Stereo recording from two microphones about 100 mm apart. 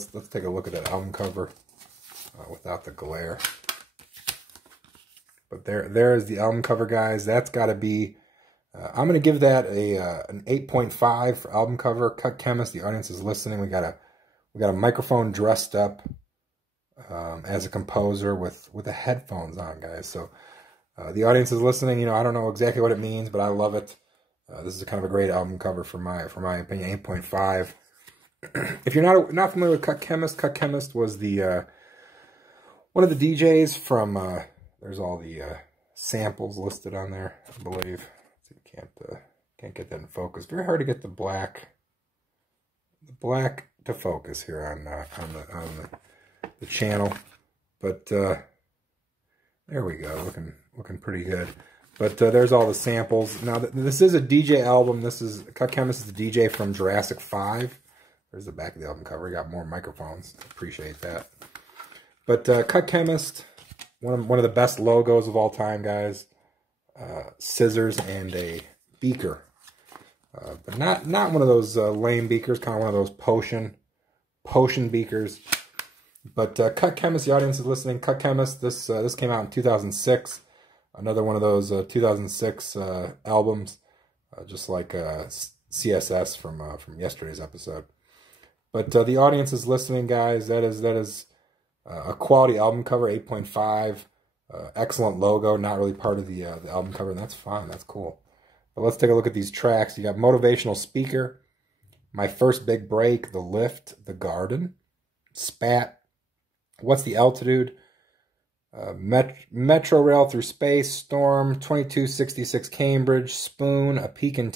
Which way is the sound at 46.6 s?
20° right (ahead or behind).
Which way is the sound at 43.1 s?
25° right (ahead or behind).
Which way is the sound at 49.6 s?
25° right (ahead or behind).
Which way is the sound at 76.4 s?
50° right (ahead or behind).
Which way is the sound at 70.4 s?
35° right (ahead or behind).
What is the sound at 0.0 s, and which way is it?
Speech, 30° right (ahead or behind).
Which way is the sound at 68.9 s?
40° right (ahead or behind).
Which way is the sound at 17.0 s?
45° right (ahead or behind).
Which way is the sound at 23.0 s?
35° right (ahead or behind).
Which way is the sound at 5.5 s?
30° right (ahead or behind).